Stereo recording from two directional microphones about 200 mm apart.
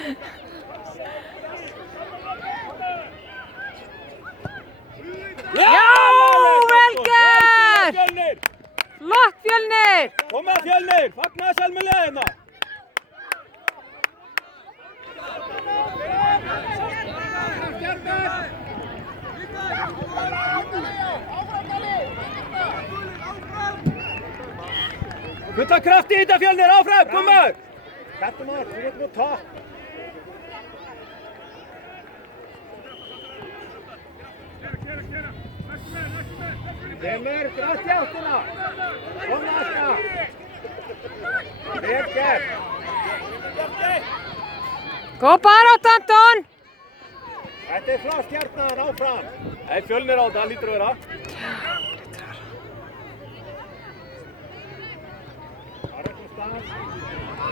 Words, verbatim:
vel gert! Flott Fjölnir! Kom með Fjölnir, fagnaði sjálf með leiðina! Fullt af krafti í þetta Fjölnir, áfram, kom með! Kattumar, þú veit nú takk! Demir, grætt í áttina! Kom næsta! Vel gert! Góð barátt, Anton! Þetta er flott Stjarnan, áfram! Það er Fjölnir á þetta, lítur að vera. Það er ekki stað.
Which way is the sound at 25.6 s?
50° left (ahead or behind).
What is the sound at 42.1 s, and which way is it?
A man's voice, 45° left (ahead or behind).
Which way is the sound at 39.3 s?
50° left (ahead or behind).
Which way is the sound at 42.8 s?
40° left (ahead or behind).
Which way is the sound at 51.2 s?
Centre (ahead or behind).